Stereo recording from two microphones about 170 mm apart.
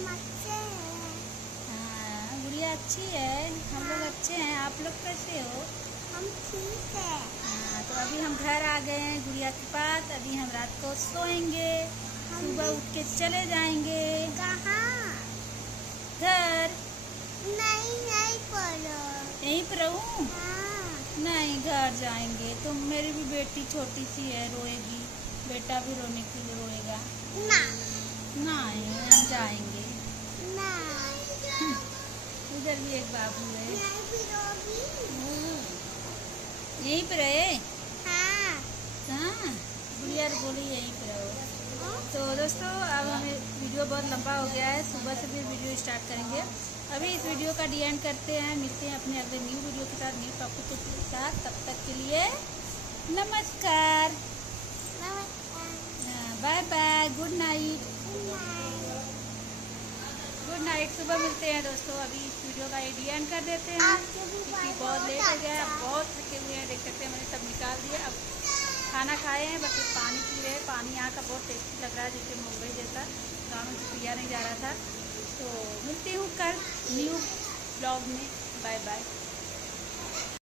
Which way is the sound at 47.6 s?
20° left (ahead or behind).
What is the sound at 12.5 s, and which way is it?
Child singing, 15° left (ahead or behind).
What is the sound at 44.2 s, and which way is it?
Speech, 15° left (ahead or behind).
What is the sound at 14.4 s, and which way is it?
A child's voice, 10° right (ahead or behind).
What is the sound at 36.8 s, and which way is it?
Speech, 30° left (ahead or behind).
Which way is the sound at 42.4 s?
15° left (ahead or behind).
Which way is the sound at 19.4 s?
25° left (ahead or behind).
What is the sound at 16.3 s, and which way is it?
Speech, 20° left (ahead or behind).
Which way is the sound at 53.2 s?
20° left (ahead or behind).